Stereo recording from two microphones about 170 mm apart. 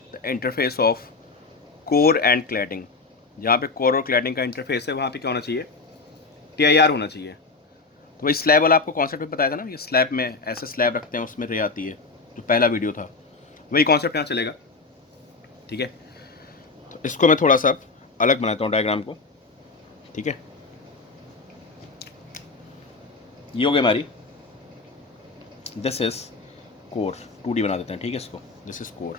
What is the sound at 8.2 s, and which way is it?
Speech, 65° left (ahead or behind).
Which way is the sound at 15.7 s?
80° left.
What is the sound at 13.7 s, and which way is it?
Speech, 65° left (ahead or behind).